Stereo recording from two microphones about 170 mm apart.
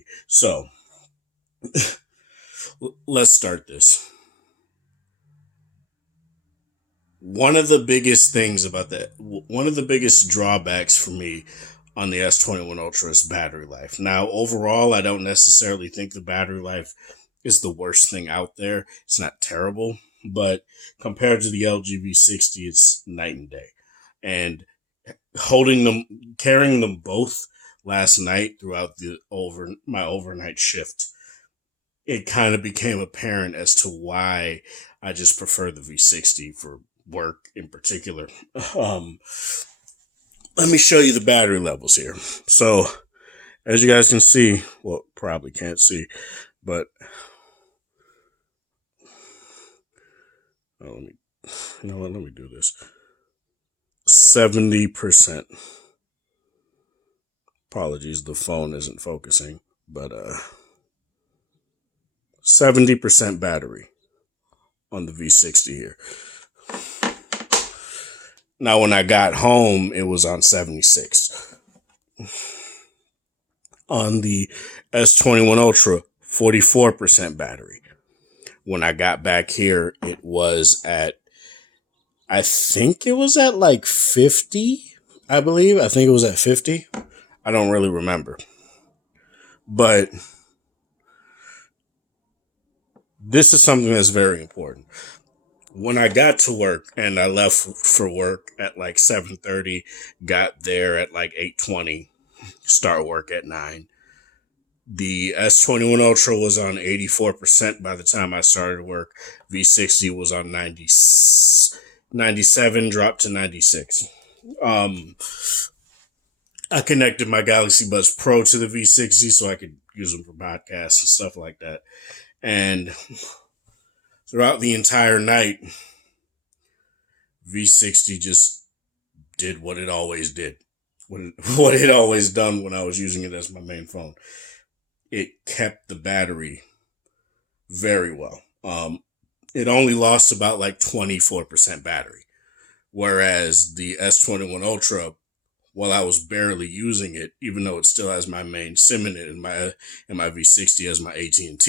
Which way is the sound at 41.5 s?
10° left (ahead or behind).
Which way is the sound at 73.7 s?
10° left (ahead or behind).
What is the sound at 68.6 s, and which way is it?
Speech, centre (ahead or behind).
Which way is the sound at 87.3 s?
15° left (ahead or behind).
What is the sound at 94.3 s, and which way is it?
Speech, 55° left (ahead or behind).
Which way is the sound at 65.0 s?
15° left (ahead or behind).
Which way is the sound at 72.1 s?
10° left (ahead or behind).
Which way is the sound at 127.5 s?
50° left (ahead or behind).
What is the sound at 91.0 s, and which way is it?
Wheeze, 15° left (ahead or behind).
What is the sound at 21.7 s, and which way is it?
Speech, 40° left (ahead or behind).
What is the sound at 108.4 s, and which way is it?
Speech, 75° left (ahead or behind).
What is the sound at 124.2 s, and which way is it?
Speech, 60° left (ahead or behind).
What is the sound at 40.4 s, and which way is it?
Speech, 75° left (ahead or behind).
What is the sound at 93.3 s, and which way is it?
Speech, 5° left (ahead or behind).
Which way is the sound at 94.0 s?
35° left (ahead or behind).